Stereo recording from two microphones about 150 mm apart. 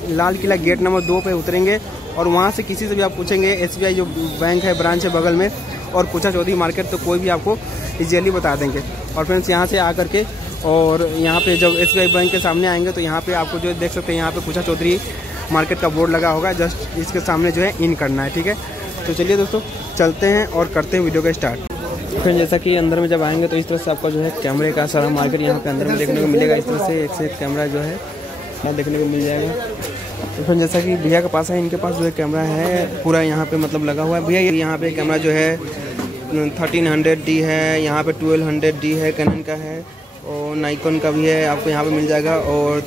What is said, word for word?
Lal Qila gate number दो पे उतरेंगे और वहाँ से किसी से भी आप पूछेंगे एस बी आई जो बैंक है ब्रांच है बगल में और कुचा चौधरी मार्केट, तो कोई भी आपको इजीली बता देंगे। और फ्रेंड्स यहाँ से आकर के और यहाँ पे जब एस बी आई बैंक के सामने आएंगे तो यहाँ पे आपको जो देख सकते हैं यहाँ पे कुचा चौधरी मार्केट का बोर्ड लगा होगा, जस्ट इसके सामने जो है इन करना है। ठीक है, तो चलिए दोस्तों चलते हैं और करते हैं वीडियो का स्टार्ट। फ्रेंड जैसा कि अंदर में जब आएंगे तो इस तरह से आपका जो है कैमरे का सारा मार्केट यहाँ पे अंदर में देखने को मिलेगा। इस तरह से एक से एक कैमरा जो है यहाँ देखने को मिल जाएगा। तो फ्रेंड जैसा कि भैया के पास है, इनके पास जो है कैमरा है पूरा यहाँ पे मतलब लगा हुआ है। भैया यहाँ पे कैमरा जो है थर्टीन हंड्रेड डी है, यहाँ पे ट्वेल्व हंड्रेड डी है, कैनन का है और नाइकॉन का भी है, आपको यहाँ पे मिल जाएगा। और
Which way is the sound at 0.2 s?
15° left (ahead or behind).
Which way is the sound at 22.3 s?
35° left (ahead or behind).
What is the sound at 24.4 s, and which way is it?
Speech, 25° left (ahead or behind).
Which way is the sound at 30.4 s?
20° left (ahead or behind).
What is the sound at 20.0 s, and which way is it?
Speech, 20° left (ahead or behind).